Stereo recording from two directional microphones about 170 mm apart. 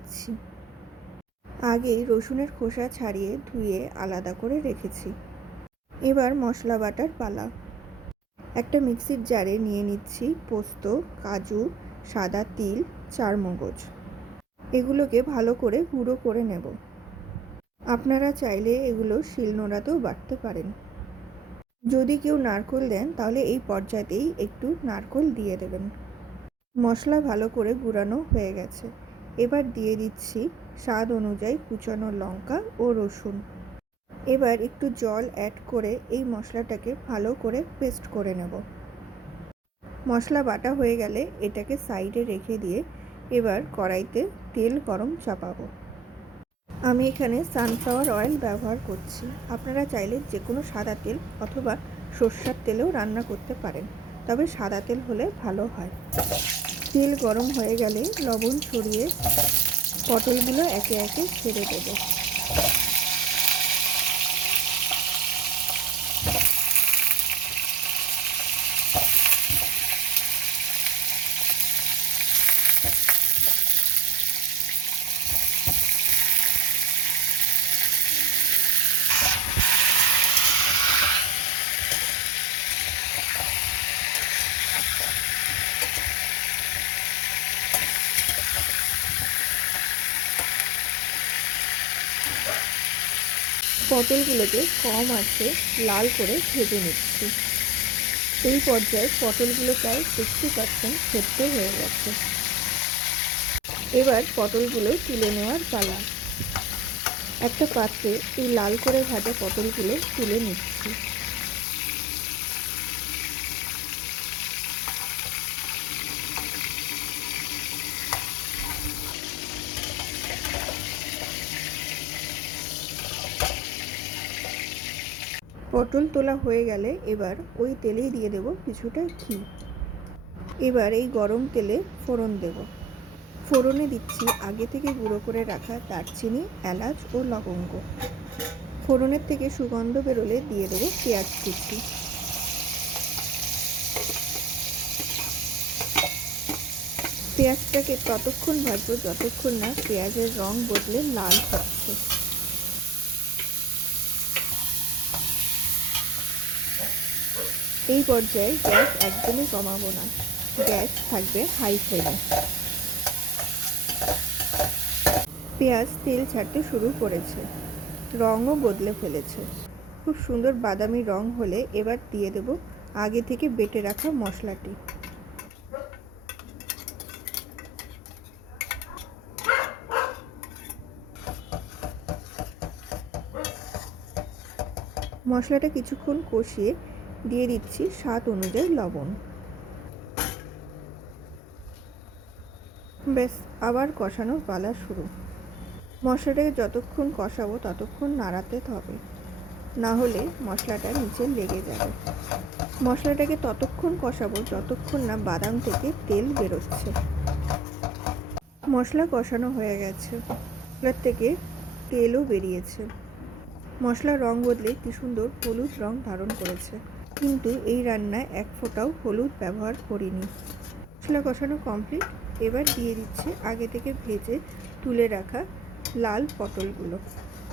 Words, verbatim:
দিচ্ছি। আগে রসুনের খোসা ছাড়িয়ে ধুয়ে আলাদা করে রেখেছি। এবার মশলা বাটার পালা। একটা মিক্সির জারে নিয়ে নিচ্ছি পোস্ত, কাজু, সাদা তিল, চারমগজ। এগুলোকে ভালো করে গুঁড়ো করে নেব। আপনারা চাইলে এগুলো শিলনোড়াতেও বাটতে পারেন। যদি কেউ নারকেল দেন তাহলে এই পর্যায়েতেই একটু নারকেল দিয়ে দেবেন। মশলা ভালো করে গুঁড়ানো হয়ে গেছে। এবার দিয়ে দিচ্ছি স্বাদ অনুযায়ী কুচানো লঙ্কা ও রসুন। এবার একটু জল অ্যাড করে এই মশলাটাকে ভালো করে পেস্ট করে নেব। মশলা বাটা হয়ে গেলে এটাকে সাইডে রেখে দিয়ে এবার কড়াইতে তেল গরম চাপাবো। আমি এখানে সানফ্লাওয়ার অয়েল ব্যবহার করছি। আপনারা চাইলে যে কোনো সাদা তেল অথবা সরষের তেলেও রান্না করতে পারেন, তবে সাদা তেল হলে ভালো হয়। তেল গরম হয়ে গেলে লবণ ছড়িয়ে পটলগুলো একে একে ছেড়ে দেব। পটলগুলোকে কম আঁচে লাল করে ভেজে নিচ্ছি। এই পর্যায়ে পটলগুলো প্রায় সিক্সটি পার্সেন্ট সেদ্ধ হয়ে গেছে। এবার পটলগুলো তুলে নেওয়ার পালা। একটা পাত্রে এই লাল করে ভাজা পটলগুলো তুলে নিচ্ছি। পটল তোলা হয়ে গেলে এবার ওই তেলেই দিয়ে দেব কিছুটা ঘি। এবার এই গরম তেলে ফোড়ন দেব। ফোড়নে দিচ্ছি আগে থেকে গুঁড়ো করে রাখা দারচিনি, এলাচ ও লবঙ্গ। ফোড়নের থেকে সুগন্ধ বেরোলে দিয়ে দেব পেঁয়াজ কুচি। পেঁয়াজটাকে ততক্ষণ ভাজবো যতক্ষণ না পেঁয়াজের রং বদলে লাল হচ্ছে। এই পর্যায়ে গ্যাস একদমই কমাবো না, গ্যাস থাকবে হাই ফ্লেমে। পেঁয়াজ তেল ছাড়তে শুরু করেছে, রঙও বদলে ফেলেছে। খুব সুন্দর বাদামি রং হলে এবার দিয়ে দেব আগে থেকে বেটে রাখা মশলাটি। মশলাটা কিছুক্ষণ কষিয়ে দিয়ে দিচ্ছি স্বাদ অনুযায়ী লবণ। ব্যাস, আবার কষানোর পালা শুরু। মশলাটাকে যতক্ষণ কষাবো ততক্ষণ নাড়াতে হবে, না হলে মশলাটা নিচে লেগে যাবে। মশলাটাকে ততক্ষণ কষাবো যতক্ষণ না বাদাম থেকে তেল বেরোচ্ছে। মশলা কষানো হয়ে গেছে, মশলার থেকে তেলও বেরিয়েছে। মশলার রং বদলে কি সুন্দর হলুদ রং ধারণ করেছে, কিন্তু এই রান্নায় এক ফোঁটাও হলুদ ব্যবহার করিনি। মশলা কষানো কমপ্লিট। এবার দিয়ে দিচ্ছি আগে থেকে ভেজে তুলে রাখা লাল পটলগুলো।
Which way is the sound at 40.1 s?
20° right (ahead or behind).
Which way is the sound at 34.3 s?
20° right (ahead or behind).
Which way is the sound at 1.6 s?
25° right (ahead or behind).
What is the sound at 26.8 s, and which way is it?
A woman's voice, 25° right (ahead or behind).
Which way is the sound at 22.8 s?
25° right (ahead or behind).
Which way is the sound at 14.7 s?
25° right (ahead or behind).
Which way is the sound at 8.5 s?
25° right (ahead or behind).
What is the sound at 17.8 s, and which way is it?
A woman's voice, 25° right (ahead or behind).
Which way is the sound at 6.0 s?
25° right (ahead or behind).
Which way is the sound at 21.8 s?
20° right (ahead or behind).